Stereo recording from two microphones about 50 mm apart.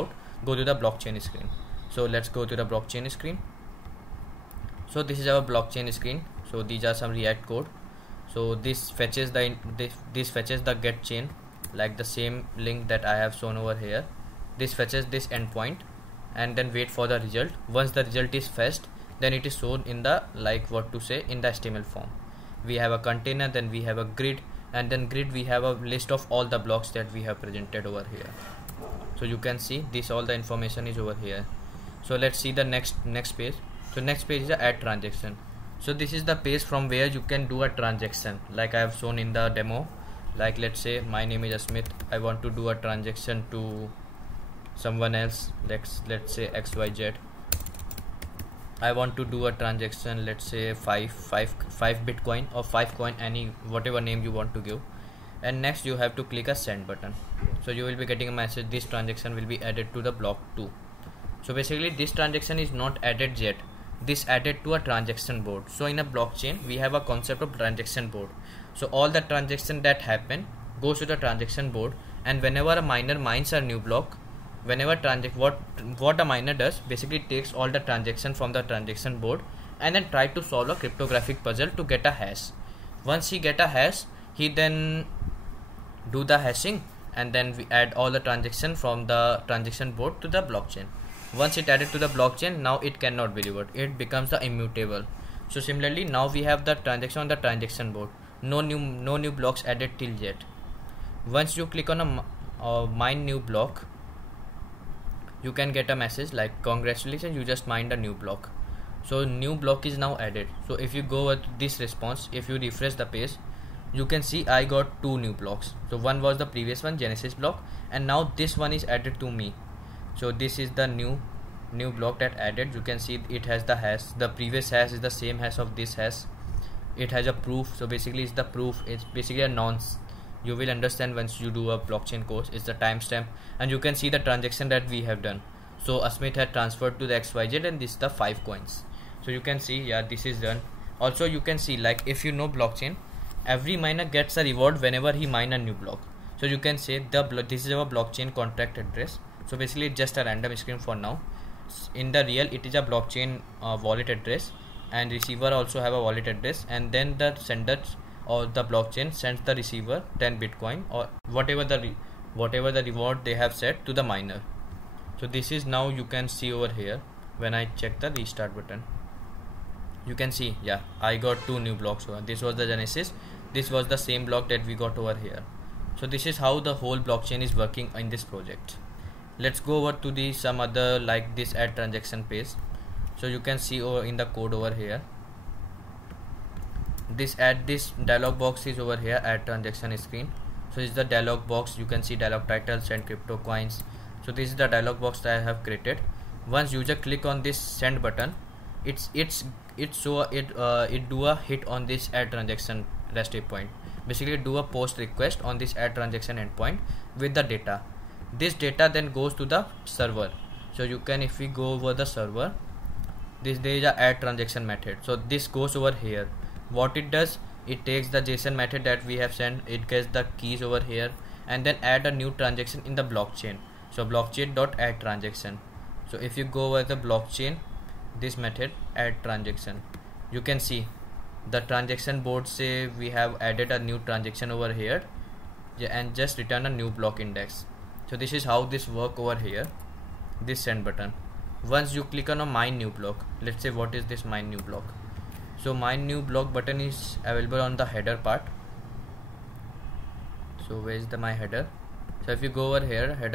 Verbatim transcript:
go to the blockchain screen. So let's go to the blockchain screen. So this is our blockchain screen. So these are some React code. So this fetches the this, this fetches the get chain, like the same link that I have shown over here. This fetches this endpoint and then wait for the result. Once the result is fetched, then it is shown in the, like what to say, in the H T M L form. We have a container, then we have a grid, and then grid we have a list of all the blocks that we have presented over here. So you can see this, all the information is over here. So let's see the next next page. So next page is the add transaction. So this is the page from where you can do a transaction, like I have shown in the demo. Like let's say my name is Asmit, I want to do a transaction to someone else, let's let's say X Y Z. I want to do a transaction, let's say five five five Bitcoin or five coin, any whatever name you want to give. And next you have to click a send button. So you will be getting a message, this transaction will be added to the block two. So basically this transaction is not added yet, this added to a transaction board. So in a blockchain we have a concept of transaction board. So all the transaction that happen goes to the transaction board, and whenever a miner mines a new block, whenever transact what what a miner does, basically takes all the transaction from the transaction board and then try to solve a cryptographic puzzle to get a hash. Once he get a hash, he then do the hashing, and then we add all the transaction from the transaction board to the blockchain. Once it added to the blockchain, now it cannot be reversed, it becomes the immutable. So similarly now we have the transaction on the transaction board, no new no new blocks added till yet. Once you click on a uh, mine new block, you can get a message like congratulations, you just mined a new block. So new block is now added. So if you go with this response, if you refresh the page, you can see I got two new blocks. So one was the previous one, Genesis block, and now this one is added to me. So this is the new new block that added. You can see it has the hash, the previous hash is the same hash of this hash. It has a proof, so basically it's the proof, it's basically a nonce. You will understand once you do a blockchain course. It's the timestamp, and you can see the transaction that we have done. So Asmit had transferred to the X Y Z, and this is the five coins. So you can see, yeah, this is done. Also you can see, like if you know blockchain, every miner gets a reward whenever he mine a new block. So you can say the this is our blockchain contract address. So basically it's just a random screen for now. In the real it is a blockchain uh, wallet address, and receiver also have a wallet address, and then the sender or the blockchain sends the receiver ten Bitcoin or whatever the re whatever the reward they have set to the miner. So this is, now you can see over here when I check the restart button, you can see, yeah, I got two new blocks. So this was the Genesis, this was the same block that we got over here. So this is how the whole blockchain is working in this project. Let's go over to the some other, like this add transaction page. So you can see over in the code over here, this add this dialog box is over here, add transaction screen. So this is the dialog box. You can see dialog title, send crypto coins. So this is the dialog box that I have created. Once user click on this send button, it's it's it's so it uh, it do a hit on this add transaction REST endpoint. Basically do a post request on this add transaction endpoint with the data. This data then goes to the server. So you can, if we go over the server, this there is a add transaction method. So this goes over here. What it does, it takes the JSON method that we have sent, it gets the keys over here, and then add a new transaction in the blockchain. So blockchain dot add transaction. So if you go over the blockchain, this method add transaction, you can see the transaction board say we have added a new transaction over here, and just return a new block index. So this is how this work over here, this send button. Once you click on a mine new block, let's say what is this mine new block. So mine new block button is available on the header part. So where is the my header? So if you go over here, header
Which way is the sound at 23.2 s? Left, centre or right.
Centre.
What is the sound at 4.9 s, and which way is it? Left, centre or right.
Speech, centre.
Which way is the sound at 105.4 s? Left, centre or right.
Centre.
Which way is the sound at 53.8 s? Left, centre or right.
Centre.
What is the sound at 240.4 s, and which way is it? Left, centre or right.
Speech, centre.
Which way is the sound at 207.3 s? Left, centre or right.
Centre.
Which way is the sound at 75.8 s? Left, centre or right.
Centre.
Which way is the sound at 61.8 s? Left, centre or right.
Centre.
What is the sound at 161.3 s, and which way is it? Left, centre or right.
Speech, centre.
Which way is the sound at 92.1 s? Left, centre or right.
Centre.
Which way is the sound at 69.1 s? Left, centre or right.
Centre.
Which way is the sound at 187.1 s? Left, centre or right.
Centre.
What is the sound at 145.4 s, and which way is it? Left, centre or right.
Speech, centre.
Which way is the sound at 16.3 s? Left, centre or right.
Centre.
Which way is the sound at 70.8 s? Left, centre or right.
Centre.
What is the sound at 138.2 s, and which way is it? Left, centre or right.
Speech, centre.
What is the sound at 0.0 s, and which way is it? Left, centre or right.
Speech, centre.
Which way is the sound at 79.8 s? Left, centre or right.
Left.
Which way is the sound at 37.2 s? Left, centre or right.
Centre.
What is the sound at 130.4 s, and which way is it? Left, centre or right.
Speech, centre.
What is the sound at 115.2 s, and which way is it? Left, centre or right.
Speech, centre.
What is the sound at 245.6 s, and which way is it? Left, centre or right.
Speech, centre.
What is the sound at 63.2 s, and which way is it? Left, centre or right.
Speech, centre.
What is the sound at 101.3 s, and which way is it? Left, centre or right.
Speech, centre.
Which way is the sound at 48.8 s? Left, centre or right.
Centre.